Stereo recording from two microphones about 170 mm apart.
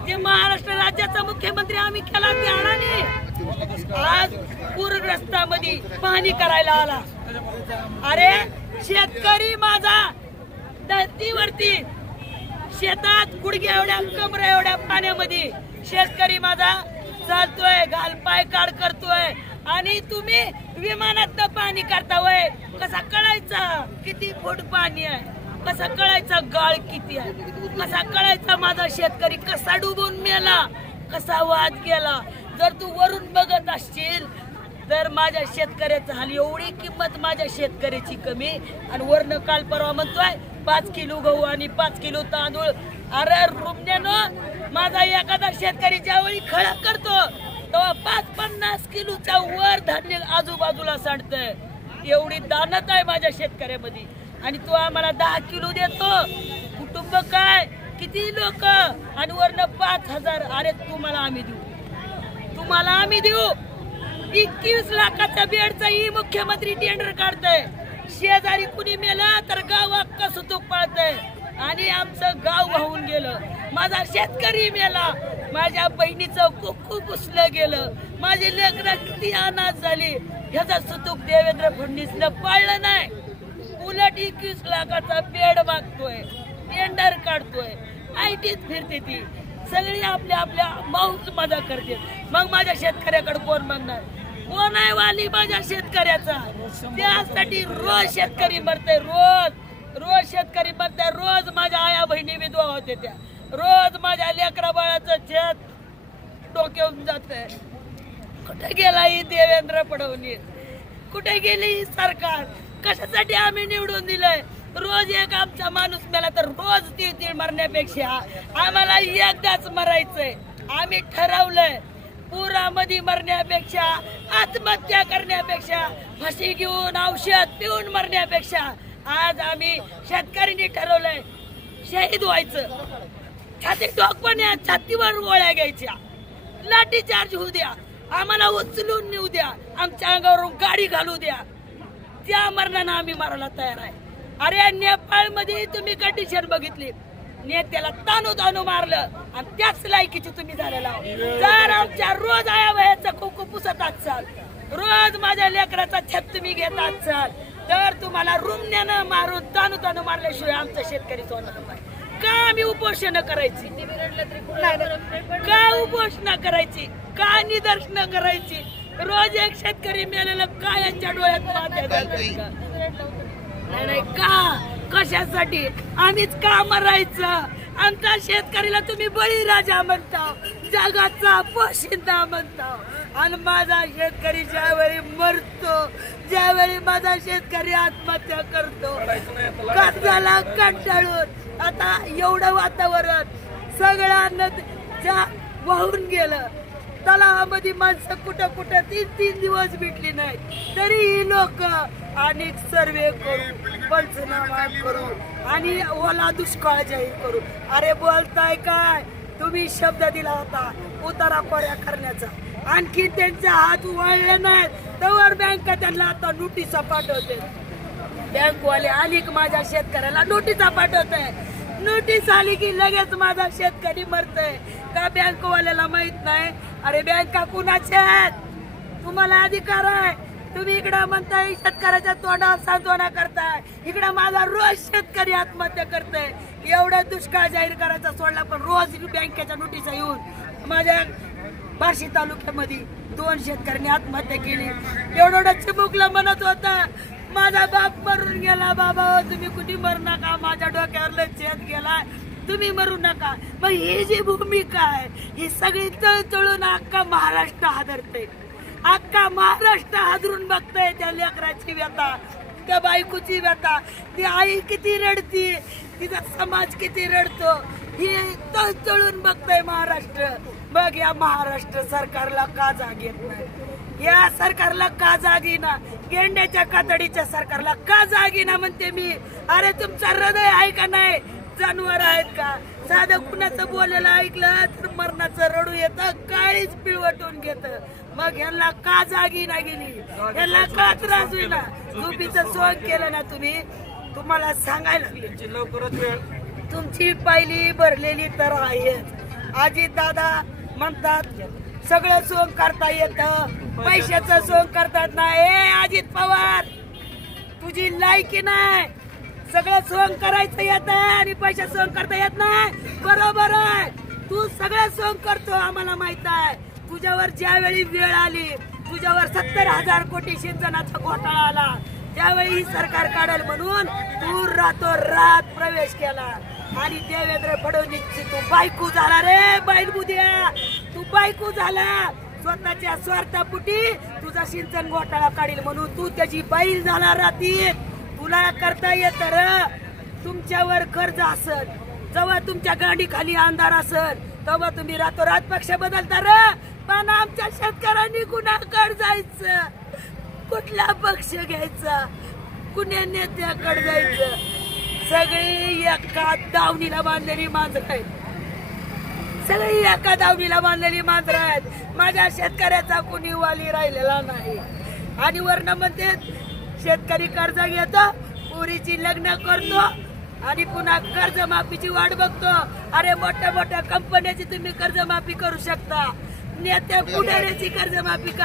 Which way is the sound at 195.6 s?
20° right (ahead or behind).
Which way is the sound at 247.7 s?
20° right (ahead or behind).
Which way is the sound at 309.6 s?
15° right (ahead or behind).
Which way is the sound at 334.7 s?
10° right (ahead or behind).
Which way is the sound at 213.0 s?
20° right (ahead or behind).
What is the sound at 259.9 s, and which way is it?
Speech, 15° right (ahead or behind).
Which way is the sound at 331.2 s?
15° right (ahead or behind).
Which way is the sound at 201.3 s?
20° right (ahead or behind).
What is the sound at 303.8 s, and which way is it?
Speech, 20° right (ahead or behind).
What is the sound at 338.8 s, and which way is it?
Speech, 15° right (ahead or behind).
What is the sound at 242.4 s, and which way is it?
Speech, 25° right (ahead or behind).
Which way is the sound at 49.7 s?
10° right (ahead or behind).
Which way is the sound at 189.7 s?
20° right (ahead or behind).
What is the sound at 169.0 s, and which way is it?
Speech, 5° right (ahead or behind).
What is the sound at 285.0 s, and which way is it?
Speech, 20° right (ahead or behind).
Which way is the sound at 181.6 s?
10° right (ahead or behind).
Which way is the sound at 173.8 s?
5° right (ahead or behind).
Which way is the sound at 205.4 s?
20° right (ahead or behind).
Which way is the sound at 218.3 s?
15° right (ahead or behind).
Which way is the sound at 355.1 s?
10° right (ahead or behind).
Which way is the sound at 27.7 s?
5° right (ahead or behind).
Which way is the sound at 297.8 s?
20° right (ahead or behind).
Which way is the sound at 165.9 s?
5° right (ahead or behind).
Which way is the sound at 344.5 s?
5° right (ahead or behind).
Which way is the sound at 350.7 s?
15° right (ahead or behind).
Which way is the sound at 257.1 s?
15° right (ahead or behind).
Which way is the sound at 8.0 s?
10° right (ahead or behind).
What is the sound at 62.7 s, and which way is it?
Speech, 5° right (ahead or behind).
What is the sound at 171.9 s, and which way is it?
Speech, 40° right (ahead or behind).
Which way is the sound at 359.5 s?
10° right (ahead or behind).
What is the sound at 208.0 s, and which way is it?
Speech, 20° right (ahead or behind).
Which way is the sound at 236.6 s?
25° right (ahead or behind).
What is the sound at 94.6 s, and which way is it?
Speech, 5° right (ahead or behind).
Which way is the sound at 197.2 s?
20° right (ahead or behind).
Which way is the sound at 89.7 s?
5° right (ahead or behind).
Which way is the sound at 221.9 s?
15° right (ahead or behind).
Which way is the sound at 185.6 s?
20° right (ahead or behind).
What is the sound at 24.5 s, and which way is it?
Speech, 10° right (ahead or behind).